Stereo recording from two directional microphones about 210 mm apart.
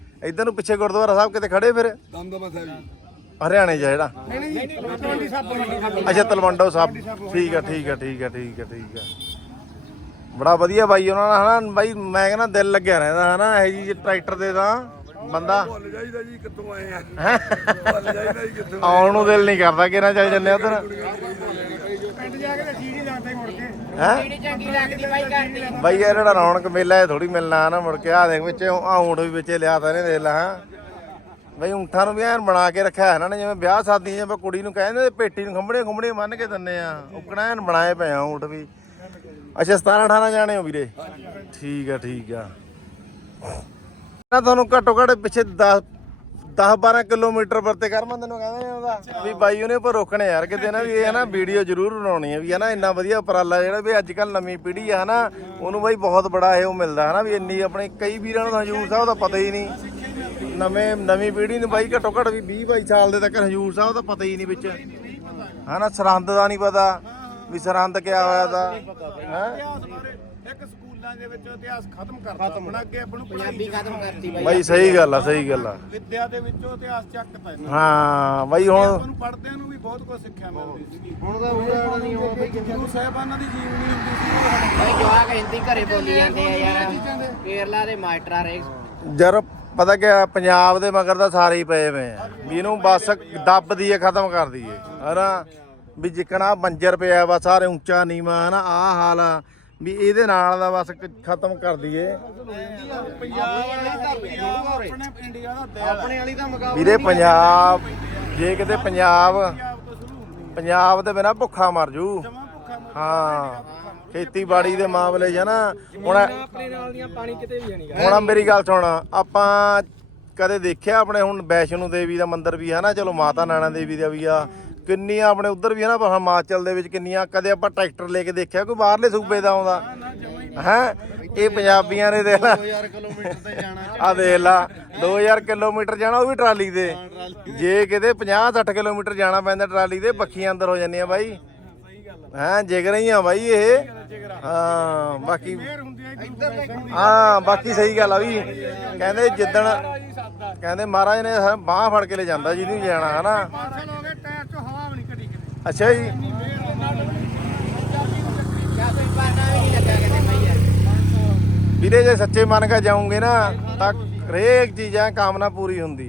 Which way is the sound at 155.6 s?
Centre (ahead or behind).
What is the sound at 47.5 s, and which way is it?
Speech, centre (ahead or behind).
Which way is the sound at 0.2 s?
5° right (ahead or behind).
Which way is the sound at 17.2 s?
5° right (ahead or behind).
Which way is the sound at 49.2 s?
5° right (ahead or behind).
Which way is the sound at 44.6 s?
5° right (ahead or behind).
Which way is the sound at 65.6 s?
10° right (ahead or behind).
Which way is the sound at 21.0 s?
45° right (ahead or behind).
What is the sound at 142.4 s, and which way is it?
Speech, centre (ahead or behind).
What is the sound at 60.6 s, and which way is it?
Speech, 5° left (ahead or behind).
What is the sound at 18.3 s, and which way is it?
A man's voice, 5° right (ahead or behind).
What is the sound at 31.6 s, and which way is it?
Speech, 5° right (ahead or behind).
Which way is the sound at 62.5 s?
15° left (ahead or behind).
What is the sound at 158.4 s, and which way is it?
Vehicle, 20° right (ahead or behind).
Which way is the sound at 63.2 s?
Centre (ahead or behind).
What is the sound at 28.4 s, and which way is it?
Speech, 20° right (ahead or behind).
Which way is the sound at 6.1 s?
Centre (ahead or behind).